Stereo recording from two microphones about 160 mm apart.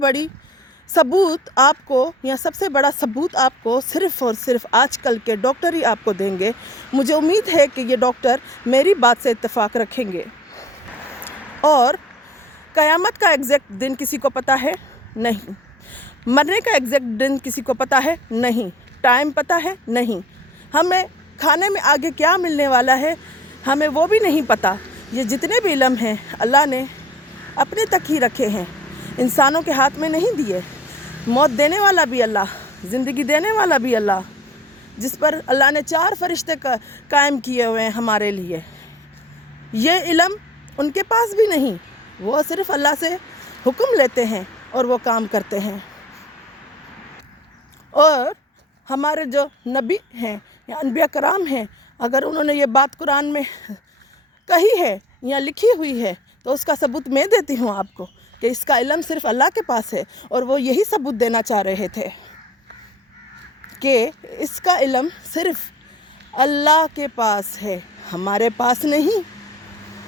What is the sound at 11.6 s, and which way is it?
A woman's voice, 20° left (ahead or behind).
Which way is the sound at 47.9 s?
20° left (ahead or behind).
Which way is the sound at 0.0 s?
25° left (ahead or behind).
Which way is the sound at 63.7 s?
20° left (ahead or behind).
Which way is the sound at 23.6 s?
15° left (ahead or behind).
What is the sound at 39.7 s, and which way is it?
Speech, 15° left (ahead or behind).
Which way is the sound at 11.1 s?
15° left (ahead or behind).